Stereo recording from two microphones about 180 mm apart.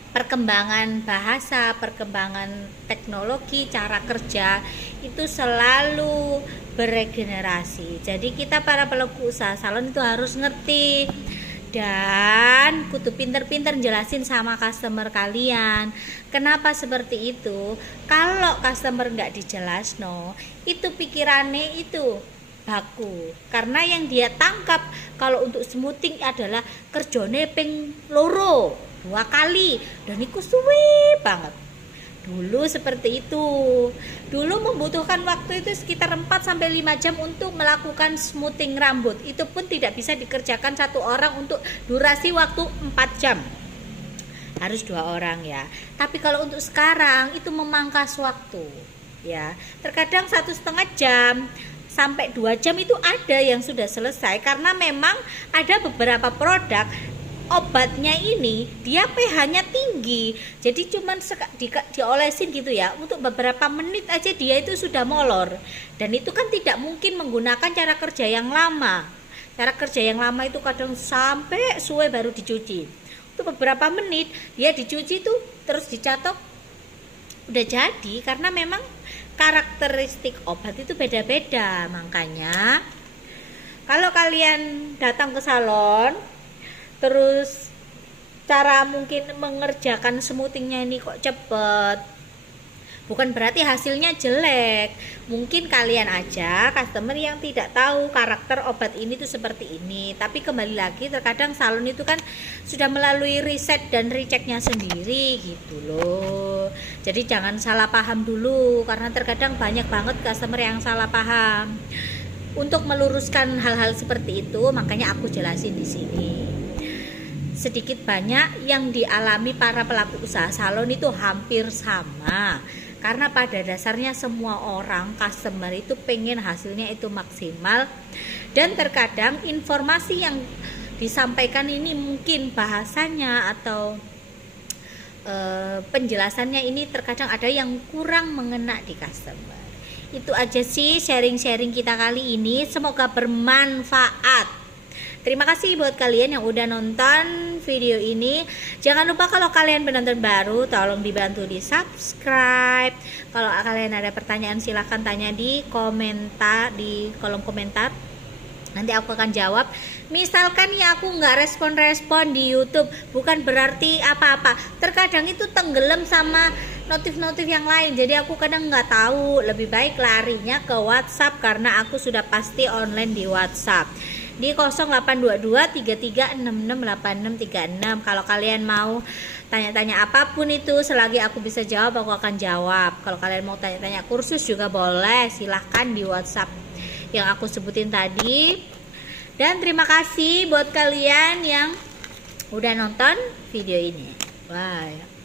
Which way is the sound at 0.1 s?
10° left (ahead or behind).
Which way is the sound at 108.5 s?
10° left (ahead or behind).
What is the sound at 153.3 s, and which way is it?
A woman's voice, 10° left (ahead or behind).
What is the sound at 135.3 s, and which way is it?
A woman's voice, 15° left (ahead or behind).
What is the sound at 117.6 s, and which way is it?
A woman's voice, 15° left (ahead or behind).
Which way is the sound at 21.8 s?
10° left (ahead or behind).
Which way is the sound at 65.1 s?
10° left (ahead or behind).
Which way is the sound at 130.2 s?
15° left (ahead or behind).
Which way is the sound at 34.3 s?
15° left (ahead or behind).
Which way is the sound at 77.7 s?
10° left (ahead or behind).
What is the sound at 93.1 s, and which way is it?
A woman's voice, 10° left (ahead or behind).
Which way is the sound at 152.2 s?
10° left (ahead or behind).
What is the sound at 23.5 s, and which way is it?
A woman's voice, 10° left (ahead or behind).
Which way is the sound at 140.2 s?
10° left (ahead or behind).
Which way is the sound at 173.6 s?
10° left (ahead or behind).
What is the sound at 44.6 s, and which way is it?
A woman's voice, 10° left (ahead or behind).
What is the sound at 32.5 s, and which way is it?
A woman's voice, 15° left (ahead or behind).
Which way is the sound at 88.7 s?
10° left (ahead or behind).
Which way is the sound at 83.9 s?
10° left (ahead or behind).